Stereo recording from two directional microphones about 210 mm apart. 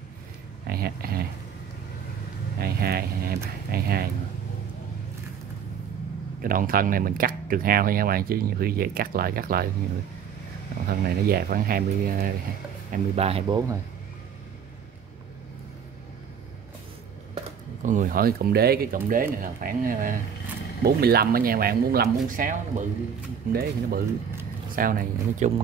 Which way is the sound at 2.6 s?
45° right (ahead or behind).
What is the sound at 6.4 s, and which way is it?
Speech, 40° right (ahead or behind).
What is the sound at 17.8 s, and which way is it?
Speech, 35° right (ahead or behind).